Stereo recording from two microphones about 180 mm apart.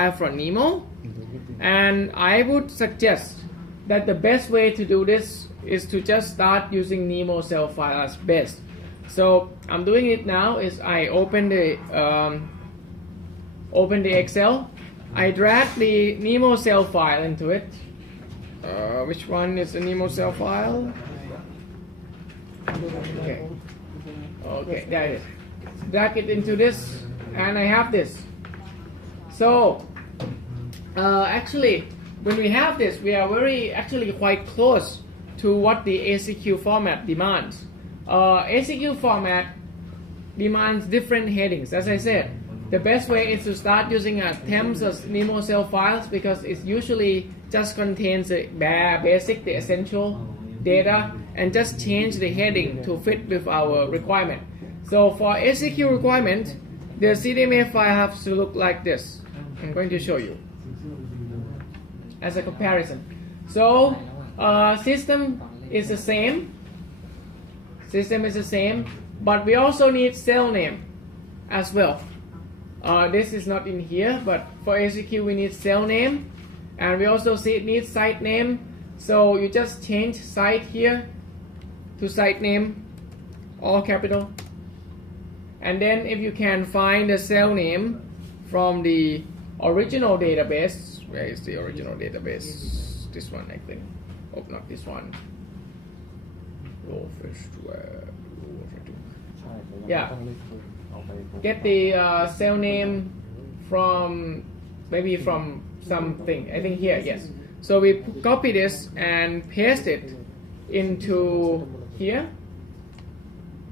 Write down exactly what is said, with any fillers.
from Nemo, and I would suggest that the best way to do this is to just start using Nemo cell file as best. So I'm doing it now is I open the um, open the Excel, I drag the Nemo cell file into it. Uh, which one is the Nemo cell file? Okay, okay, there it is. Drag it into this, and I have this. So uh, actually, when we have this, we are very actually quite close to what the A C Q format demands. Uh, A C Q format demands different headings. As I said, the best way is to start using a temps as Nemo cell files because it usually just contains the bare basic, the essential data, and just change the heading to fit with our requirement. So for A C Q requirement, the C D M A file has to look like this. I'm going to show you as a comparison. So uh, system is the same. System is the same, but we also need cell name as well. Uh, this is not in here, but for A C Q we need cell name, and we also see it needs site name. So you just change site here to site name, all capital. And then if you can find the cell name from the original database, where is the original database? This one, I think. Oh, not this one. Yeah. Get the uh, cell name from maybe from something. I think here, yes. So we copy this and paste it into here.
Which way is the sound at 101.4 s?
50° left (ahead or behind).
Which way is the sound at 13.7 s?
50° left (ahead or behind).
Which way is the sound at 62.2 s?
50° left (ahead or behind).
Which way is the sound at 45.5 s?
50° left (ahead or behind).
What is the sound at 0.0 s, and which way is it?
Speech, 50° left (ahead or behind).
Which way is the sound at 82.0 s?
50° left (ahead or behind).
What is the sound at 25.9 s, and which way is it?
Speech, 50° left (ahead or behind).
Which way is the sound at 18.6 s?
50° left (ahead or behind).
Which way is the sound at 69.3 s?
55° left (ahead or behind).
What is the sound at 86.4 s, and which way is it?
Speech, 50° left (ahead or behind).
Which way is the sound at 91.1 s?
50° left (ahead or behind).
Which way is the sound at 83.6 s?
50° left (ahead or behind).